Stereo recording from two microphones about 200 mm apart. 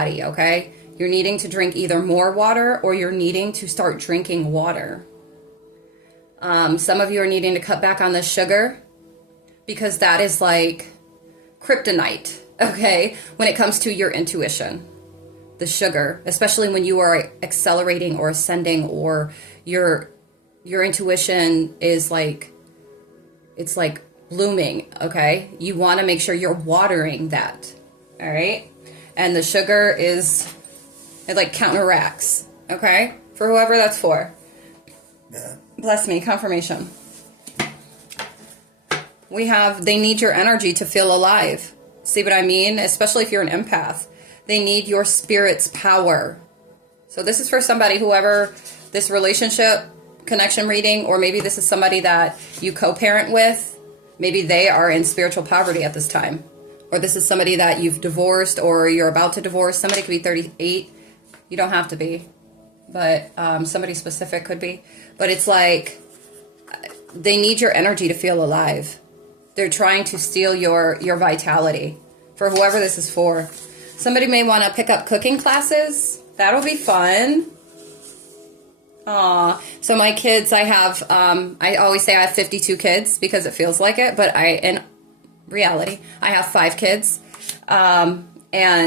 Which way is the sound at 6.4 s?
55° right (ahead or behind).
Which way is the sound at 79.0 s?
45° right (ahead or behind).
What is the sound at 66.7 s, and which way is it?
A woman's voice, 45° right (ahead or behind).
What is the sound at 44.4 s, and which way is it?
Speech, 45° right (ahead or behind).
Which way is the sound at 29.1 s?
50° right (ahead or behind).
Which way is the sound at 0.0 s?
50° right (ahead or behind).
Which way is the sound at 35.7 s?
45° right (ahead or behind).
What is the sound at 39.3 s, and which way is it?
Speech, 45° right (ahead or behind).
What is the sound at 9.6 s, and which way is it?
A woman's voice, 50° right (ahead or behind).